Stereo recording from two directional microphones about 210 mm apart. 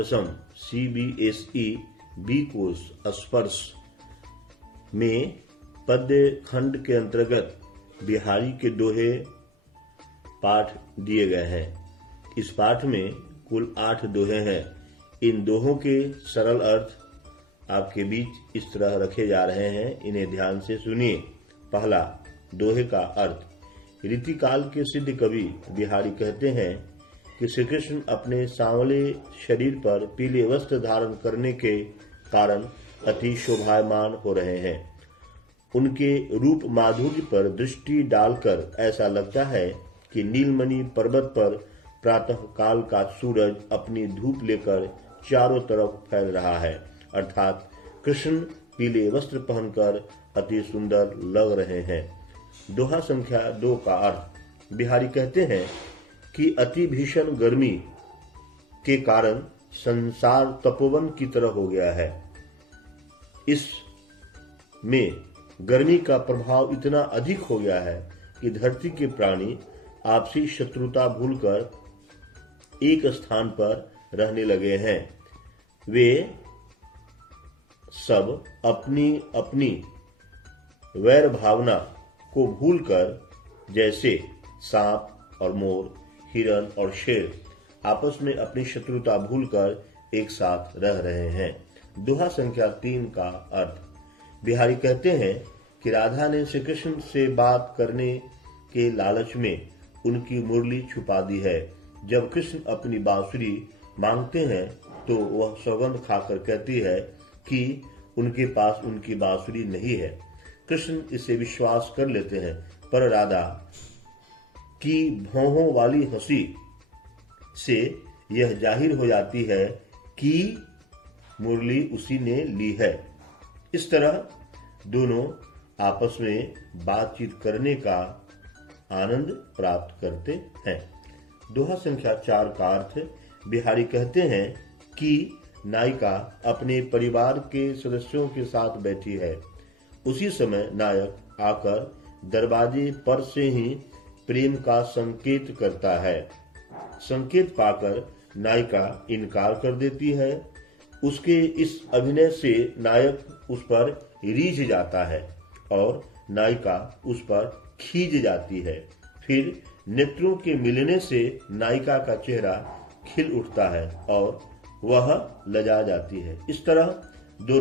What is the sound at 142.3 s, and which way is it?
Speech, 45° left (ahead or behind).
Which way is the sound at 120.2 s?
45° left (ahead or behind).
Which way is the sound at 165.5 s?
45° left (ahead or behind).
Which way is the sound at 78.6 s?
35° left (ahead or behind).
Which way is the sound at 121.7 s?
45° left (ahead or behind).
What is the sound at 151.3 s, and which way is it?
A man's voice, 45° left (ahead or behind).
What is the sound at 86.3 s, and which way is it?
Speech, 40° left (ahead or behind).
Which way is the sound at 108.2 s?
45° left (ahead or behind).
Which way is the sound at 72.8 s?
40° left (ahead or behind).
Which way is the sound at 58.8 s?
45° left (ahead or behind).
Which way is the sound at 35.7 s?
40° left (ahead or behind).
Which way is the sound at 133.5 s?
45° left (ahead or behind).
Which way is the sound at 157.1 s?
45° left (ahead or behind).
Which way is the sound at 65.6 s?
40° left (ahead or behind).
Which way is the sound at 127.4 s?
45° left (ahead or behind).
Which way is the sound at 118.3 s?
45° left (ahead or behind).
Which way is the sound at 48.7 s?
40° left (ahead or behind).